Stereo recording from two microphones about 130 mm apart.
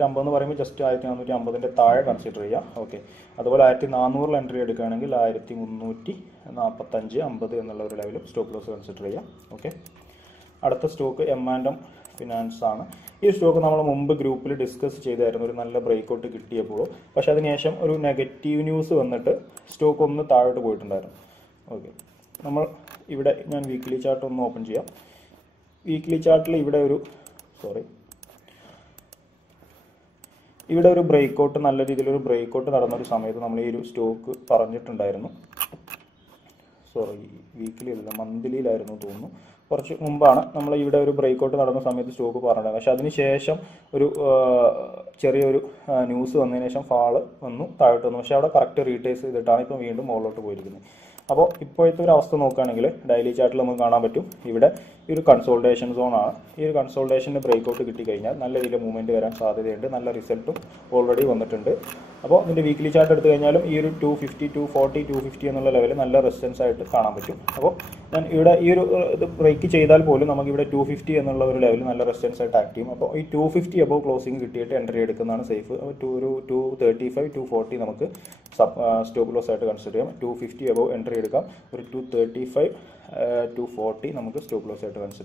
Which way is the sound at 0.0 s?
15° left (ahead or behind).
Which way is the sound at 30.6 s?
15° left (ahead or behind).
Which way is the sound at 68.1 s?
15° left (ahead or behind).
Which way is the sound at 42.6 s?
10° left (ahead or behind).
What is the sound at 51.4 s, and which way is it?
A man's voice, 15° left (ahead or behind).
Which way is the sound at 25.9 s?
15° left (ahead or behind).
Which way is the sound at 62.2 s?
15° left (ahead or behind).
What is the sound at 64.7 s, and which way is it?
Speech, 20° left (ahead or behind).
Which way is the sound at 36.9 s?
15° left (ahead or behind).